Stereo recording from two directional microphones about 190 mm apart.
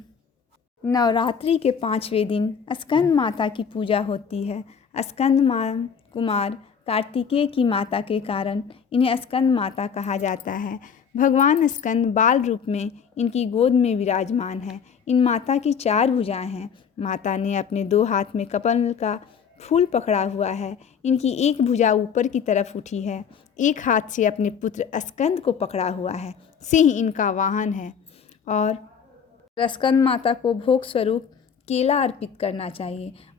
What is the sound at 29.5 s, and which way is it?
A woman's voice, 25° left (ahead or behind).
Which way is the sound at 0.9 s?
20° left (ahead or behind).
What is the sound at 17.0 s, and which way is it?
A woman's voice, 40° left (ahead or behind).